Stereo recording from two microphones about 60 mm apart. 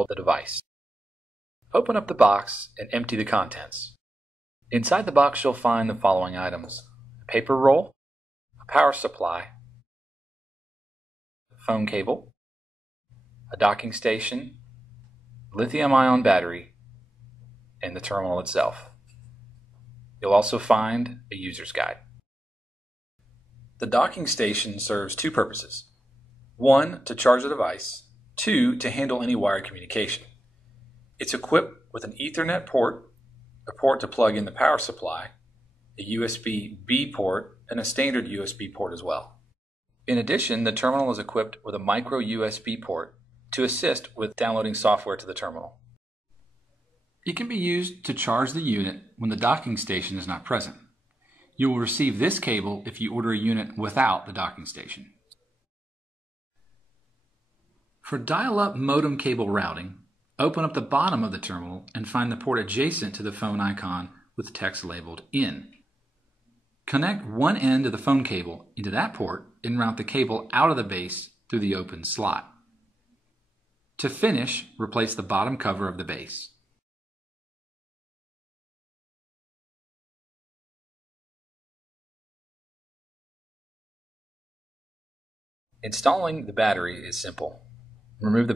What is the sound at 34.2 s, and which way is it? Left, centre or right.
Speech, centre.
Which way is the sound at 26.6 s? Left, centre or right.
Centre.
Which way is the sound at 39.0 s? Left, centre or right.
Centre.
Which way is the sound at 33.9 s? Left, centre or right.
Left.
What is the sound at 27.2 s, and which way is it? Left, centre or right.
Speech, left.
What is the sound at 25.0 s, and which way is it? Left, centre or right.
Speech, left.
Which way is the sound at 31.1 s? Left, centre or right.
Centre.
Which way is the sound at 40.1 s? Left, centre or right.
Centre.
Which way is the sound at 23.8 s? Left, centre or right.
Centre.